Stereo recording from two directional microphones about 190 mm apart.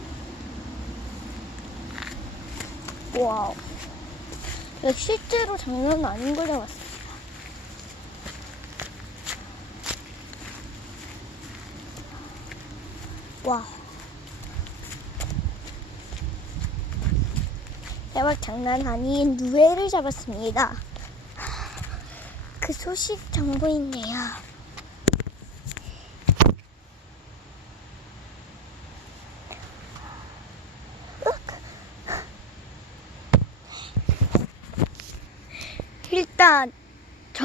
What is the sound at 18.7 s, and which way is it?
A child's voice, 20° left (ahead or behind).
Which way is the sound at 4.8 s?
25° left (ahead or behind).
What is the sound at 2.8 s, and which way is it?
Clip-clop, 15° left (ahead or behind).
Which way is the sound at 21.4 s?
Centre (ahead or behind).